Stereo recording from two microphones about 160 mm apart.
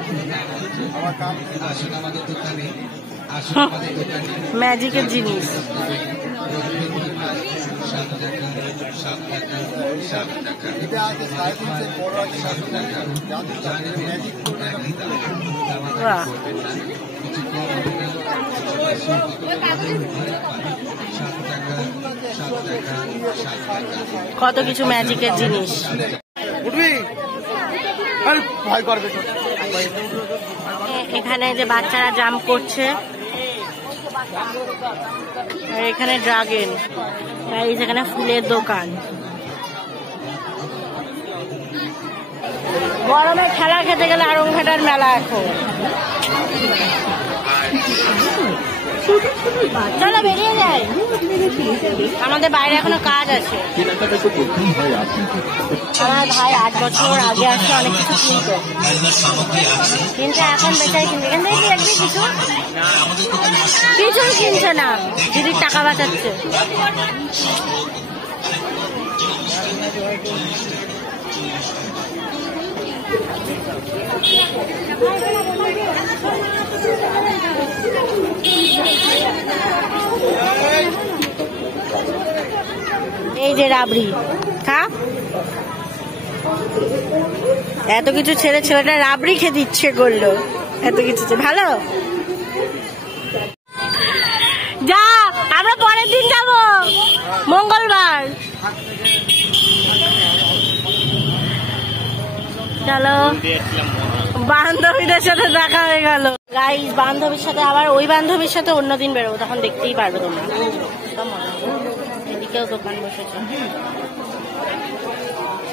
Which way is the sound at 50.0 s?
15° right (ahead or behind).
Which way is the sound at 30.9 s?
Centre (ahead or behind).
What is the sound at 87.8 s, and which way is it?
Speech, centre (ahead or behind).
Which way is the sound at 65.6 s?
5° right (ahead or behind).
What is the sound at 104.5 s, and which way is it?
A man's voice, 15° right (ahead or behind).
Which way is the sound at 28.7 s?
20° right (ahead or behind).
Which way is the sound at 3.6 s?
10° right (ahead or behind).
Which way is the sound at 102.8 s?
10° right (ahead or behind).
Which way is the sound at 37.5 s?
10° right (ahead or behind).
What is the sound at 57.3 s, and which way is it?
Speech, 35° left (ahead or behind).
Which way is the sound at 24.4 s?
Centre (ahead or behind).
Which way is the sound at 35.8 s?
Centre (ahead or behind).